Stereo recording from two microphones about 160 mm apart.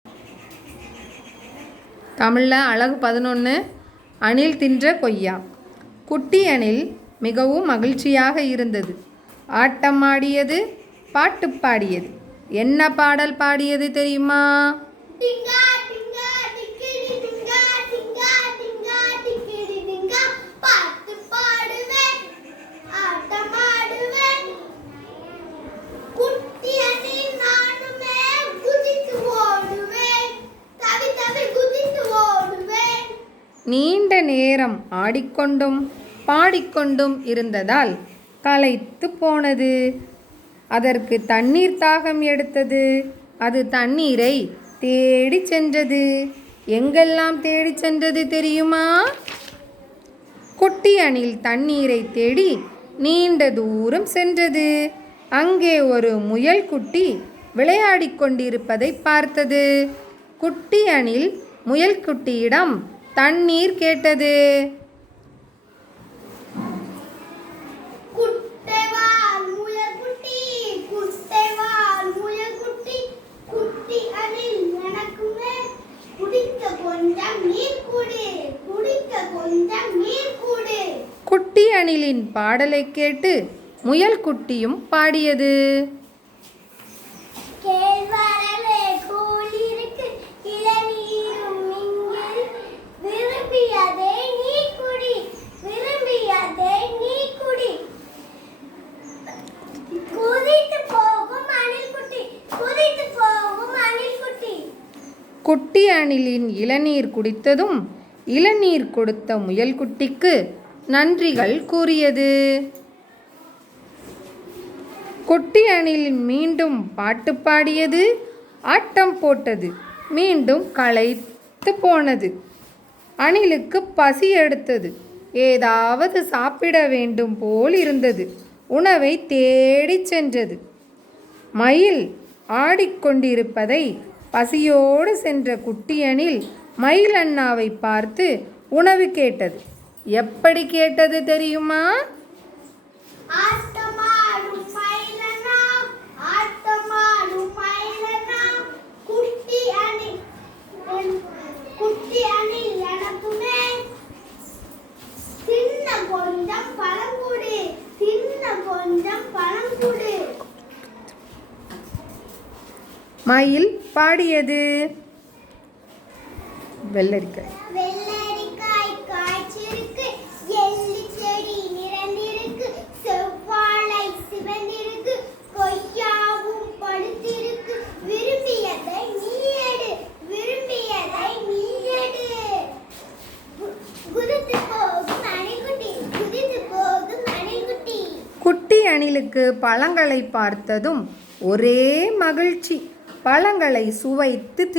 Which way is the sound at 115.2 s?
Centre (ahead or behind).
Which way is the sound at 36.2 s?
5° left (ahead or behind).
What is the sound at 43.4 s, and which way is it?
A woman's voice, 10° left (ahead or behind).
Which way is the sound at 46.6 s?
5° right (ahead or behind).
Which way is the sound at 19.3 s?
20° right (ahead or behind).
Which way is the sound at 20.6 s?
20° right (ahead or behind).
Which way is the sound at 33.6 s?
Centre (ahead or behind).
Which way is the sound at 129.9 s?
Centre (ahead or behind).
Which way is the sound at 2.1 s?
Centre (ahead or behind).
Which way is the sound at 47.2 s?
10° left (ahead or behind).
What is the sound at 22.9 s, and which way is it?
Child singing, 20° right (ahead or behind).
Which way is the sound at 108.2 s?
5° left (ahead or behind).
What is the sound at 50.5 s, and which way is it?
A woman's voice, 5° right (ahead or behind).